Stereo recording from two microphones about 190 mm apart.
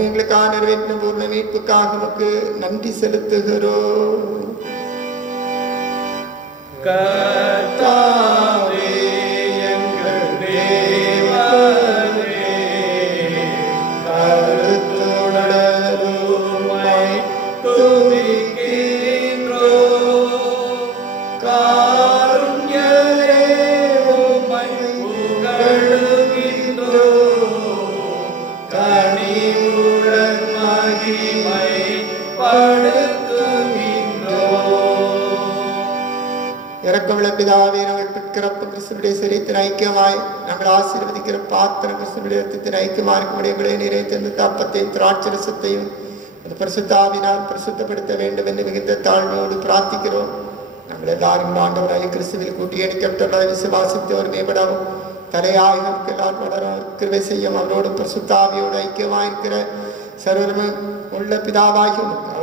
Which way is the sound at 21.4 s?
40° right (ahead or behind).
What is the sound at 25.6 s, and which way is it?
Chant, 40° right (ahead or behind).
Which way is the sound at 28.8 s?
40° right (ahead or behind).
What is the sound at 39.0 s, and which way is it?
Speech, 40° right (ahead or behind).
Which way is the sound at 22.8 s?
40° right (ahead or behind).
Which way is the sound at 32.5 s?
40° right (ahead or behind).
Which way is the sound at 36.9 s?
40° right (ahead or behind).